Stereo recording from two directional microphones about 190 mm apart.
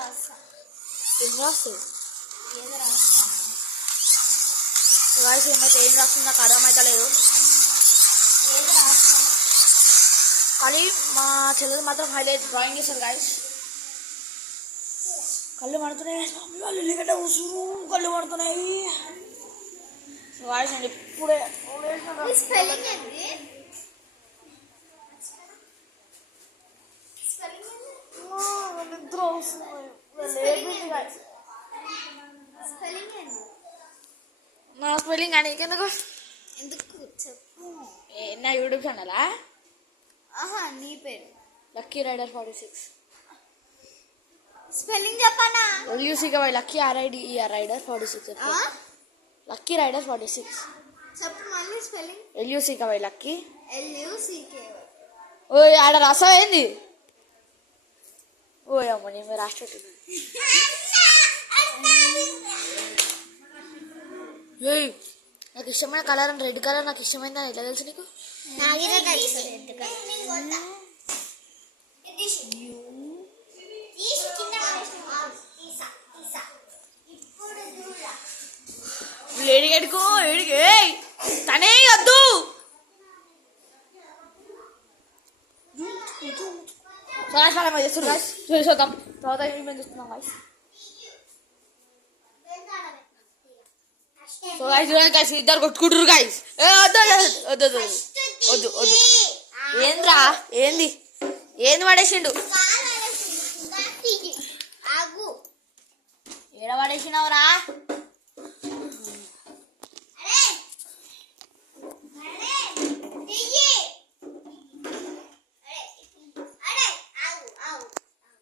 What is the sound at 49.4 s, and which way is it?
A woman's voice, 25° left (ahead or behind).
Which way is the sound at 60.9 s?
30° left (ahead or behind).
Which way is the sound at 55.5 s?
20° left (ahead or behind).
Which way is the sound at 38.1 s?
25° left (ahead or behind).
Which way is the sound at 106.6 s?
20° left (ahead or behind).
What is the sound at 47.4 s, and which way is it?
A woman's voice, 30° left (ahead or behind).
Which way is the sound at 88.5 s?
25° left (ahead or behind).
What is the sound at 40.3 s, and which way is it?
A woman's voice, 15° left (ahead or behind).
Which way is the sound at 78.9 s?
10° left (ahead or behind).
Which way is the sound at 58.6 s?
10° left (ahead or behind).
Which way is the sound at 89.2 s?
5° left (ahead or behind).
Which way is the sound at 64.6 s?
15° left (ahead or behind).